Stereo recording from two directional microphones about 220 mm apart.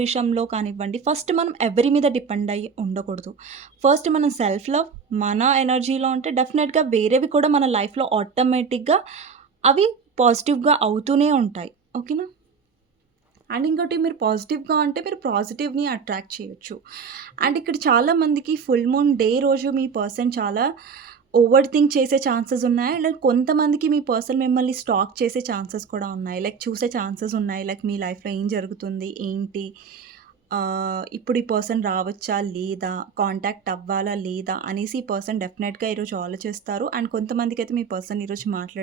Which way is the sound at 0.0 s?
30° right (ahead or behind).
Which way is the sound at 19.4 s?
45° right (ahead or behind).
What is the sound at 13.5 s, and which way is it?
Speech, 45° right (ahead or behind).